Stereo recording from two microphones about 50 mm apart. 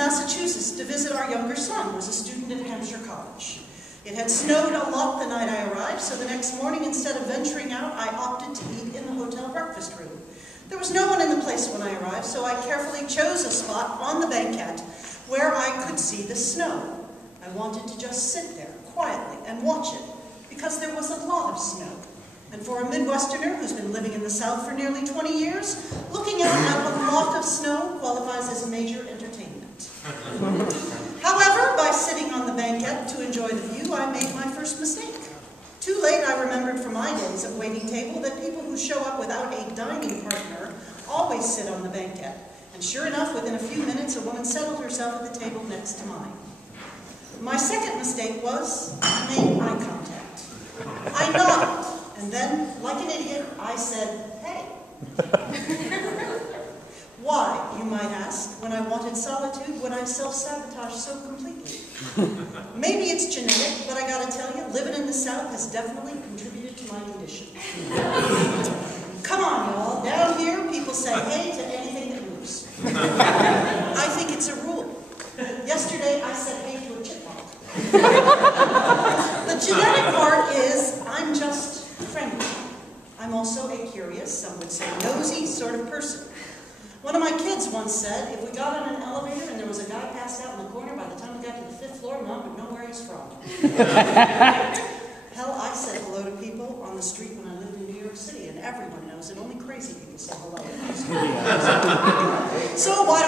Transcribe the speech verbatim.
Massachusetts to visit our younger son, who was a student at Hampshire College. It had snowed a lot the night I arrived, so the next morning, instead of venturing out, I opted to eat in the hotel breakfast room. There was no one in the place when I arrived, so I carefully chose a spot on the banquette where I could see the snow. I wanted to just sit there quietly and watch it, because there was a lot of snow. And for a Midwesterner who's been living in the South for nearly twenty years, looking out at a lot of snow qualifies as major entertainment. However, by sitting on the banquette to enjoy the view, I made my first mistake. Too late, I remembered from my days at waiting table that people who show up without a dining partner always sit on the banquette. And sure enough, within a few minutes, a woman settled herself at the table next to mine. My second mistake was I made eye contact. I nodded, and then, like an idiot, I said, hey. Why, you might ask, when I wanted solitude, would I self-sabotage so completely? Maybe it's genetic, but I gotta tell you, living in the South has definitely contributed to my condition. Come on, y'all. Down here, people say hey to anything that moves. I think it's a rule. Yesterday, I said hey to a chipmunk. The genetic part is I'm just friendly. I'm also a curious, some would say nosy sort of person. One of my kids once said, if we got on an elevator and there was a guy passed out in the corner, by the time we got to the fifth floor, Mom would know where he's from. Hell, I said hello to people on the street when I lived in New York City, and everyone knows that only crazy people say hello. So why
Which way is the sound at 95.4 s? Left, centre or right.
Centre.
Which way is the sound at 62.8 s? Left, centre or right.
Centre.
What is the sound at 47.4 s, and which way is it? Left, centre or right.
A woman's voice, centre.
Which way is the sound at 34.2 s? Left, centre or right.
Centre.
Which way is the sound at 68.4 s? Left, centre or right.
Centre.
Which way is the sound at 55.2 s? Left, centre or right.
Right.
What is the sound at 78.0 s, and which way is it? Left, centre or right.
Speech, centre.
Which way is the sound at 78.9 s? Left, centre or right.
Centre.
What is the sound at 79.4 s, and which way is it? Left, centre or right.
A woman's voice, centre.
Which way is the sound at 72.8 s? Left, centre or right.
Left.